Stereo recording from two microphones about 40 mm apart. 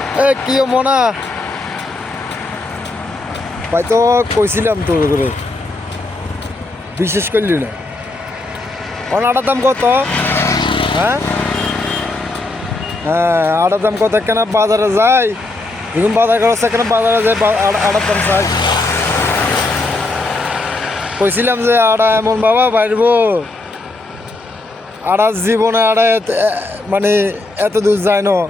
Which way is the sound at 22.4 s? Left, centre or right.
Right.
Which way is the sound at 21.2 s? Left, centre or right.
Right.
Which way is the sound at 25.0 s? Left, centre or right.
Right.